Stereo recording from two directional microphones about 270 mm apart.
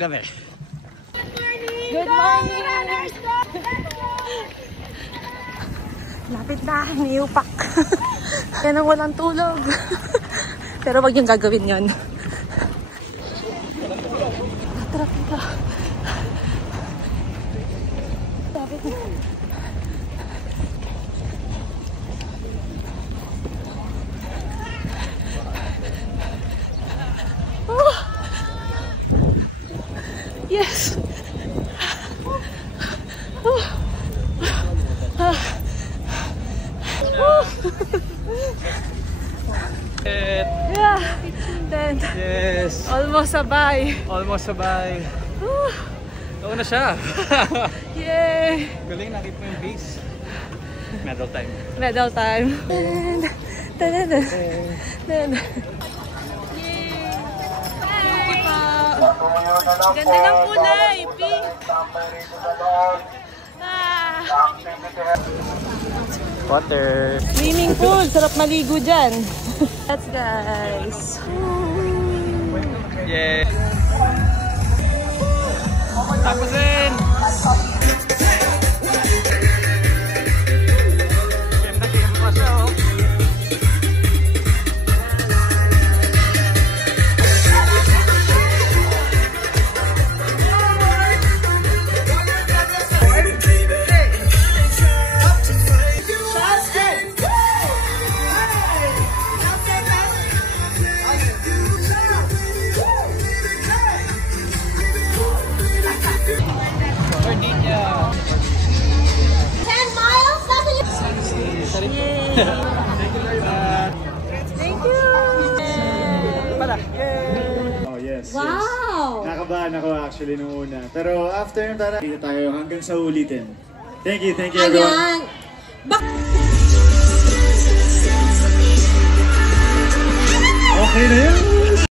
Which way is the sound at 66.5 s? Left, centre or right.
Centre.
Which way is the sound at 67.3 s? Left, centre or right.
Centre.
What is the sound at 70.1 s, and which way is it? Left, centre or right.
Speech, centre.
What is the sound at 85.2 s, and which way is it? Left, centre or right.
Music, right.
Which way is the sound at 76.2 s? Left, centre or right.
Centre.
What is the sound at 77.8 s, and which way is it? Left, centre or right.
Music, right.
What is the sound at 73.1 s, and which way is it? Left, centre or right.
Speech, centre.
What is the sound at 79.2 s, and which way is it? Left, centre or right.
Music, right.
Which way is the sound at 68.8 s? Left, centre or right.
Centre.